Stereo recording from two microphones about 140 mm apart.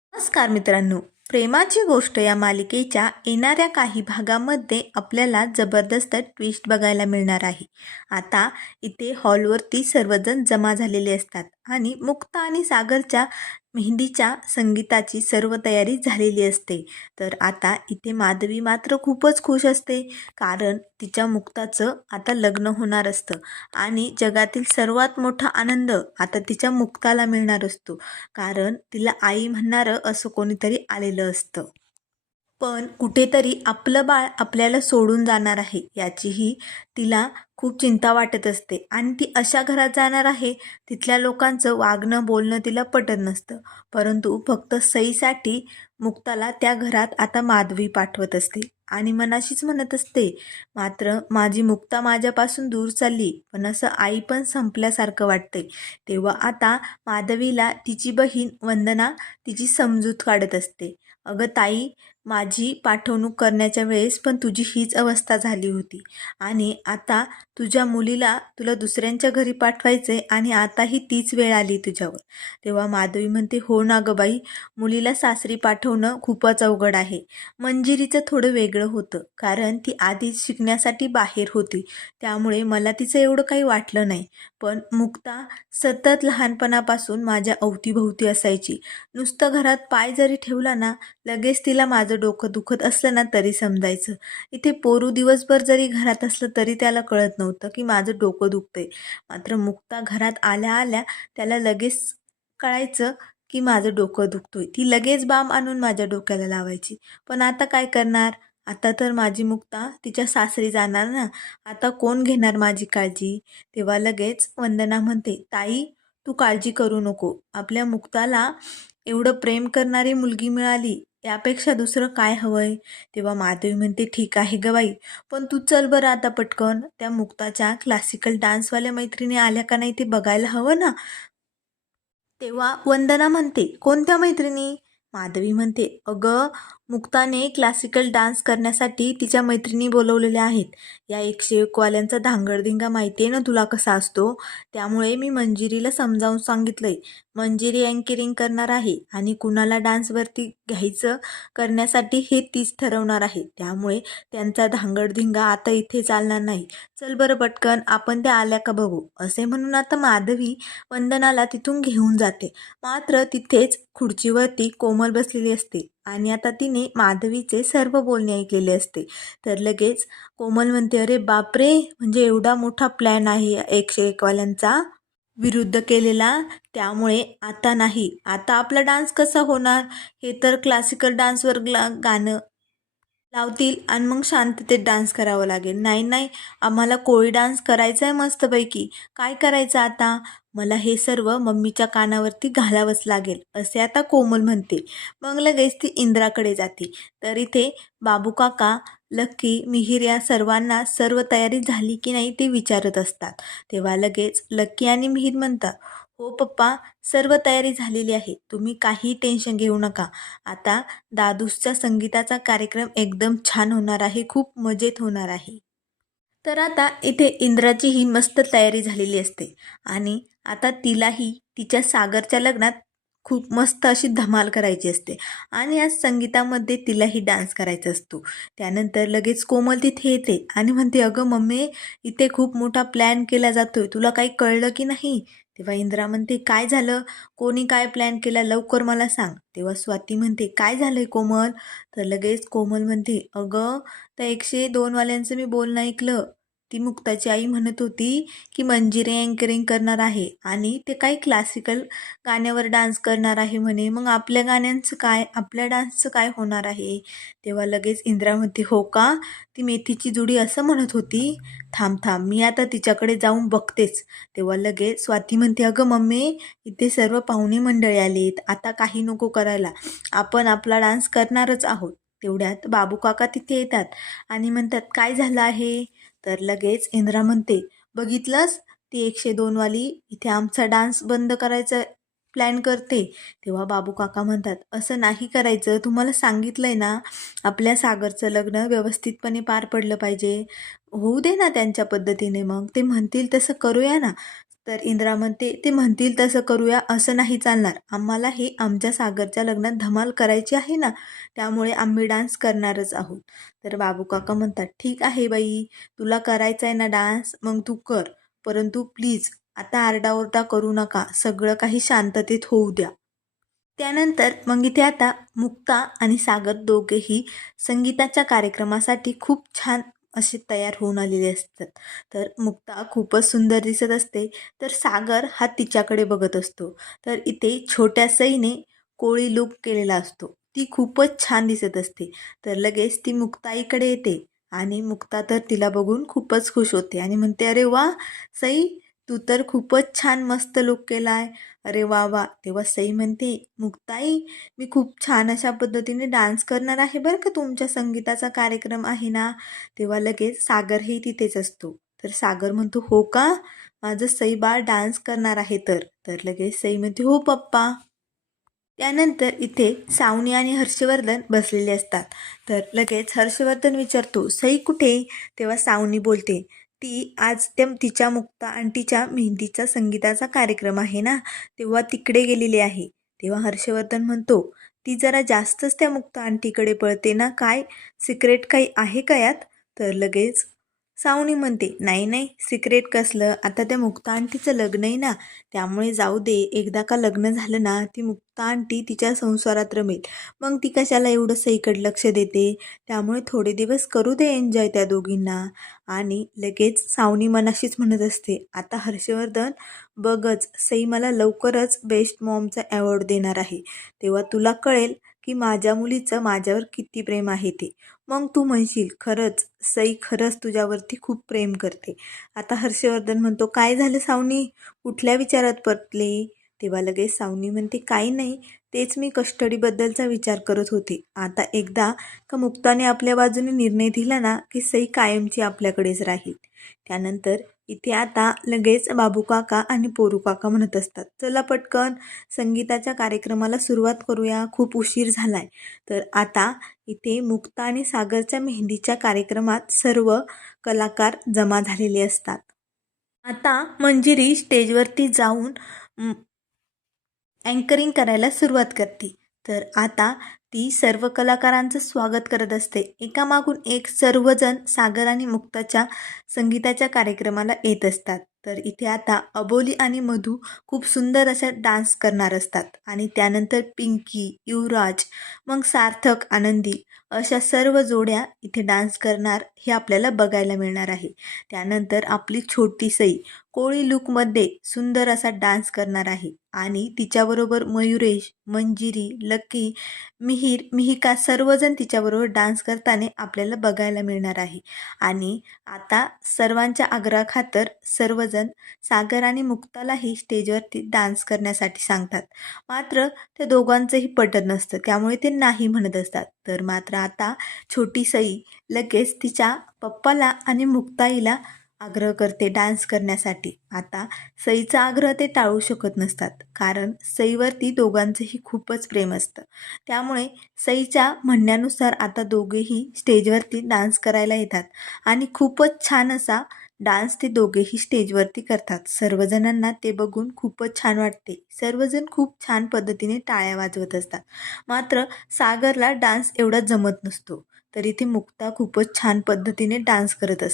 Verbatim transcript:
नमस्कार मित्रांनो, प्रेमाची गोष्ट या मालिकेच्या येणाऱ्या काही भागामध्ये आपल्याला जबरदस्त ट्विस्ट बघायला मिळणार आहे। आता इथे हॉलवरती सर्वजण जमा झालेले असतात आणि मुक्ता आणि सागरच्या मेहंदीच्या संगीताची सर्व तयारी झालेली असते। तर आता इथे माधवी मात्र खूपच खुश असते, कारण तिच्या मुक्ताचं आता लग्न होणार असतं आणि जगातील सर्वात मोठा आनंद आता तिच्या मुक्ताला मिळणार असतो, कारण तिला आई म्हणणारं असं कोणीतरी आलेलं असतं। पण कुठेतरी आपलं बाळ आपल्याला सोडून जाणार आहे याचीही तिला खूप चिंता वाटत असते आणि ती अशा घरात जाणार आहे तिथल्या लोकांचं वागणं बोलणं तिला पटत नसतं, परंतु फक्त सईसाठी मुक्ताला त्या घरात आता माधवी पाठवत असते आणि मनाशीच म्हणत असते, मात्र माझी मुक्ता माझ्यापासून दूर चालली, पण असं आई पण संपल्यासारखं वाटतंय। तेव्हा आता माधवीला तिची बहीण वंदना तिची समजूत काढत असते, अगं ताई, माझी पाठवणूक करण्याच्या वेळेस पण तुझी हीच अवस्था झाली होती आणि आता तुझ्या मुलीला तुला दुसऱ्यांच्या घरी पाठवायचे आणि आताही तीच वेळ आली तुझ्यावर। तेव्हा माधवी म्हणते, हो ना गं बाई, मुलीला सासरी पाठवणं खूपच अवघड आहे। मंजिरीचं थोडं वेगळं होतं, कारण ती आधीच शिकण्यासाठी बाहेर होती, त्यामुळे मला तिचं एवढं काही वाटलं नाही, पण मुक्ता सतत लहानपणापासून माझ्या अवतीभोवती असायची। नुसतं घरात पाय जरी ठेवला ना, लगेच तिला माझं डोकं दुखत असलं ना तरी समजायचं। इथे पोरू दिवसभर जरी घरात असलं तरी त्याला कळत नव्हतं की माझं डोकं दुखतंय, मात्र मुक्ता घरात आल्या आल्या त्याला लगेच कळायचं की माझं डोकं दुखतोय। ती लगेच बाम आणून माझ्या डोक्याला लावायची, पण आता काय करणार? आता तर माझी मुक्ता तिच्या सासरी जाणार ना, आता कोण घेणार माझी काळजी? तेव्हा लगेच वंदना म्हणते, ताई, तू काळजी करू नको, आपल्या मुक्ताला एवढं प्रेम करणारी मुलगी मिळाली, यापेक्षा दुसरं काय हवंय? तेव्हा माधवी म्हणते, ठीक आहे ग बाई, पण तू चल बरं आता पटकन, त्या मुक्ताच्या क्लासिकल डान्सवाल्या मैत्रिणी आल्या का नाही ते बघायला हवं ना। तेव्हा वंदना म्हणते, कोणत्या मैत्रिणी? माधवी म्हणते, अगं, मुक्ताने क्लासिकल डान्स करण्यासाठी तिच्या मैत्रिणी बोलवलेल्या आहेत। या एकशे एकवाल्यांचा धांगडधिंगा माहिती आहे ना तुला कसा असतो, त्यामुळे मी मंजिरीला समजावून सांगितलंय, मंजिरी अँकरिंग करणार आहे आणि कुणाला डान्सवरती घ्यायचं करण्यासाठी हे तीच ठरवणार आहे, त्यामुळे त्यांचा धांगडधिंगा आता इथे चालणार नाही। चल बरं पटकन, आपण त्या आल्या का बघू, असे म्हणून आता माधवी वंदनाला तिथून घेऊन जाते। मात्र तिथेच खुर्चीवरती कोमल बसलेली असते आणि आता तिने माधवीचे सर्व बोलणे ऐकलेले असते। तर लगेच कोमल म्हणते, अरे बापरे, म्हणजे एवढा मोठा प्लॅन आहे एकशे एकवाल्यांचा विरुद्ध केलेला, त्यामुळे आता नाही, आता आपला डान्स कसा होणार? हे तर क्लासिकल डान्सवर गाणं लावतील आणि मग शांततेत डान्स करावं लागेल। नाही नाही, आम्हाला कोळी डान्स करायचा आहे मस्तपैकी, काय करायचं आता? मला हे सर्व मम्मीच्या कानावरती घालावंच लागेल, असे आता कोमल म्हणते। मग लगेच ती इंद्राकडे जाते। तर इथे बाबू काका, लक्की, मिहीर या सर्वांना सर्व तयारी झाली की नाही ते विचारत असतात। तेव्हा लगेच लक्की आणि मिहीर म्हणतात, हो पप्पा, सर्व तयारी झालेली आहे, तुम्ही काही टेन्शन घेऊ नका। आता दादूसचा संगीताचा कार्यक्रम एकदम छान होणार आहे, खूप मजेत होणार आहे। तर आता इथे इंद्राचीही मस्त तयारी झालेली असते आणि आता तिलाही तिच्या सागरच्या लग्नात खूप मस्त अशी धमाल करायची असते आणि आज संगीतामध्ये तिलाही डान्स करायचा असतो। त्यानंतर लगेच कोमल तिथे येते आणि म्हणते, अगं मम्मी, इथे खूप मोठा प्लॅन केला जातोय, तुला काही कळलं की नाही? तेव्हा इंद्रा म्हणते, काय झालं? कोणी काय प्लॅन केला, लवकर मला सांग। तेव्हा स्वाती म्हणते, काय झालंय कोमल? तर लगेच कोमल म्हणते, अगं, त्या एकशे दोन वाल्यांचं मी बोलणं ऐकलं, ती मुक्ताची आई म्हणत होती की मंजिरी अँकरिंग करणार आहे आणि ते काही क्लासिकल गाण्यावर डान्स करणार आहे म्हणे, मग आपल्या गाण्यांचं काय, आपल्या डान्सचं काय होणार आहे? तेव्हा लगेच इंद्रा म्हणते, हो का, ती मेथीची जुडी असं म्हणत होती, थांब थांब मी आता तिच्याकडे जाऊन बघतेच। तेव्हा लगेच स्वाती म्हणते, अगं मम्मी, इथे सर्व पाहुणे मंडळी आलेत, आता काही नको करायला, आपण आपला डान्स करणारच आहोत। तेवढ्यात बाबू काका तिथे येतात आणि म्हणतात, काय झालं आहे? तर लगेच इंद्रा म्हणते, बघितलंस ती एकशे दोन वाली इथे आमचा डान्स बंद करायचा प्लॅन करते. तेव्हा बाबू काका म्हणतात, असं नाही करायचं, तुम्हाला सांगितलंय ना आपल्या सागरचं लग्न व्यवस्थितपणे पार पडलं पाहिजे, होऊ दे ना त्यांच्या पद्धतीने, मग ते म्हणतील तसं करूया ना. तर इंद्रा म्हणते, ते म्हणतील तसं करूया असं नाही चालणार, आम्हाला हे आमच्या सागरच्या लग्नात धमाल करायची आहे ना, त्यामुळे आम्ही डान्स करणारच आहोत. तर बाबू काका म्हणतात, ठीक आहे बाई, तुला करायचा आहे ना डान्स, मग तू कर, परंतु प्लीज आता आरडाओरडा करू नका, सगळं काही शांततेत होऊ द्या. त्यानंतर मग इथे आता मुक्ता आणि सागर दोघेही संगीताच्या कार्यक्रमासाठी खूप छान असे तयार होऊन आलेले असतात. तर मुक्ता खूपच सुंदर दिसत असते, तर सागर हा तिच्याकडे बघत असतो. तर इथे छोट्या सईने कोळी लुक केलेला असतो, ती खूपच छान दिसत असते. तर लगेच ती मुक्ताईकडे येते आणि मुक्ता तर तिला बघून खूपच खुश होते आणि म्हणते, अरे वा सई, तू तर खूपच छान मस्त लुक केला आहे, अरे वा वा. तेव्हा सई म्हणते, मुक्ताई मी खूप छान अशा पद्धतीने डान्स करणार आहे बरं का, तुमच्या संगीताचा कार्यक्रम आहे ना. तेव्हा लगेच सागरही तिथेच असतो. तर सागर म्हणतो, हो का, माझं सई बाळ डान्स करणार आहे तर. तर लगेच सई म्हणते, हो पप्पा. त्यानंतर इथे सावनी आणि हर्षवर्धन बसलेले असतात. तर लगेच हर्षवर्धन विचारतो, सई कुठे. तेव्हा सावनी बोलते, ती आज त्या तिच्या मुक्ता आंटीच्या मेहंदीचा संगीताचा कार्यक्रम आहे ना, तेव्हा तिकडे गेलेली आहे. तेव्हा हर्षवर्धन म्हणतो, ती जरा जास्तच त्या मुक्ता आंटीकडे पळते ना, काय सिक्रेट काही आहे का यात. तर लगेच सावनी म्हणते, नाही नाही सिक्रेट कसलं, आता त्या मुक्ता आंटीचं लग्न आहे ना, त्यामुळे जाऊ दे, एकदा का लग्न झालं ना ती मुक्ता आंटी तिच्या संसारात रमेल, मग ती कशाला एवढं सईकडे लक्ष देते, त्यामुळे थोडे दिवस करू दे एन्जॉय त्या दोघींना. आणि लगेच सावनी मनाशीच म्हणत असते, आता हर्षवर्धन बघच, सई मला लवकरच बेस्ट मॉमचा ॲवॉर्ड देणार आहे, तेव्हा तुला कळेल की माझ्या मुलीचं माझ्यावर किती प्रेम आहे ते, मग तू म्हणशील खरंच सई खरंच तुझ्यावरती खूप प्रेम करते. आता हर्षवर्धन म्हणतो, काय झालं सावनी, कुठल्या विचारात पडले. तेव्हा लगेच सावनी म्हणते, काही नाही, तेच मी कस्टडीबद्दलचा विचार करत होते, आता एकदा का मुक्ताने आपल्या बाजूने निर्णय दिला ना की सई कायमची आपल्याकडेच राहील. त्यानंतर इथे आता लगेच बाबू काका आणि पोरू काका म्हणत असतात, चला पटकन संगीताच्या कार्यक्रमाला सुरुवात करूया, खूप उशीर झालाय. तर आता इथे मुक्ता आणि सागरच्या मेहंदीच्या कार्यक्रमात सर्व कलाकार जमा झालेले असतात. आता मंजिरी स्टेजवरती जाऊन अँकरिंग करायला सुरुवात करते. तर आता ती सर्व कलाकारांचं स्वागत करत असते, एकामागून एक सर्वजण सागर आणि मुक्ताच्या संगीताच्या कार्यक्रमाला येत असतात. तर इथे आता अबोली आणि मधू खूप सुंदर अशा डान्स करणार असतात आणि त्यानंतर पिंकी, युवराज, मग सार्थक, आनंदी अशा सर्व जोड्या इथे डान्स करणार हे आपल्याला बघायला मिळणार आहे. त्यानंतर आपली छोटी सई कोळी लुकमध्ये सुंदर असा डान्स करणार आहे आणि तिच्याबरोबर मयुरेश, मंजिरी, लकी, मिहीर, मिहिका सर्वजण तिच्याबरोबर डान्स करताना आपल्याला बघायला मिळणार आहे. आणि आता सर्वांच्या आग्रहाखातर सर्वजण सागर आणि मुक्तालाही स्टेजवरती डान्स करण्यासाठी सांगतात, मात्र त्या दोघांचंही पटत नसतं, त्यामुळे ते नाही म्हणत असतात. तर मात्र आता छोटी सई लगेच तिच्या पप्पाला आणि मुक्ताईला आग्रह करते डान्स करण्यासाठी. आता सईचा आग्रह ते टाळू शकत नसतात, कारण सईवरती दोघांचंही खूपच प्रेम असतं, त्यामुळे सईच्या म्हणण्यानुसार आता दोघेही स्टेजवरती डान्स करायला येतात आणि खूपच छान असा डान्स ते दोघेही स्टेजवरती करतात. सर्वजणांना ते बघून खूपच छान वाटते, सर्वजण खूप छान पद्धतीने टाळ्या वाजवत असतात. मात्र सागरला डान्स एवढा जमत नसतो, तर इथे मुक्ता खूपच छान पद्धतीने डान्स करत असते.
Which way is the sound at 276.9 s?
25° left (ahead or behind).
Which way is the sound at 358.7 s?
25° left (ahead or behind).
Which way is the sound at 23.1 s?
20° left (ahead or behind).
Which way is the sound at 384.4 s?
20° left (ahead or behind).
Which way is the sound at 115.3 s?
35° left (ahead or behind).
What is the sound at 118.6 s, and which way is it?
Speech, 25° left (ahead or behind).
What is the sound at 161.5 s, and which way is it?
Speech, 30° left (ahead or behind).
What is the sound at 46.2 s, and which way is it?
A woman's voice, 30° left (ahead or behind).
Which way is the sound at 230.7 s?
30° left (ahead or behind).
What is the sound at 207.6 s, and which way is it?
Speech, 35° left (ahead or behind).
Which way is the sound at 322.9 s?
25° left (ahead or behind).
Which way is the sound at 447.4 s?
25° left (ahead or behind).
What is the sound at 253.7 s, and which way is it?
Speech, 30° left (ahead or behind).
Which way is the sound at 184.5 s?
40° left (ahead or behind).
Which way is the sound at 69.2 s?
30° left (ahead or behind).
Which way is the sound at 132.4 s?
30° left (ahead or behind).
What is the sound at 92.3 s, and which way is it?
A woman's voice, 35° left (ahead or behind).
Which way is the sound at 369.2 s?
25° left (ahead or behind).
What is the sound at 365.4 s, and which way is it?
A woman's voice, 20° left (ahead or behind).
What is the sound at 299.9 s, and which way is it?
Speech, 30° left (ahead or behind).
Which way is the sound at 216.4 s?
25° left (ahead or behind).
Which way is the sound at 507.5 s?
25° left (ahead or behind).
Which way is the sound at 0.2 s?
30° left (ahead or behind).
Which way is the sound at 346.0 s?
25° left (ahead or behind).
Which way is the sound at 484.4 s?
25° left (ahead or behind).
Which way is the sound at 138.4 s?
35° left (ahead or behind).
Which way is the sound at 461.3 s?
25° left (ahead or behind).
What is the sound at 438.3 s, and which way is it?
Speech, 15° left (ahead or behind).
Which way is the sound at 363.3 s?
55° left (ahead or behind).